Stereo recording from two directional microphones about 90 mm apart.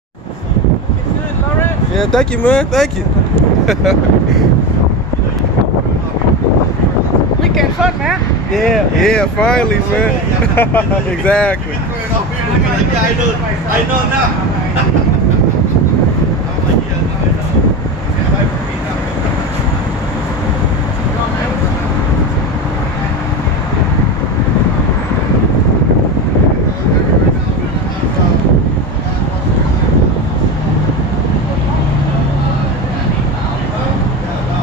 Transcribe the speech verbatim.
Good, Lawrence. Yeah, thank you, man. Thank you. Weekend fun, man. Yeah, yeah, finally, man. Exactly. I know, I know now.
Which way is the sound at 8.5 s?
5° left (ahead or behind).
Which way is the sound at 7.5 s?
5° right (ahead or behind).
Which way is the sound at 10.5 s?
20° left (ahead or behind).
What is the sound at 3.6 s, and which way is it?
Speech, centre (ahead or behind).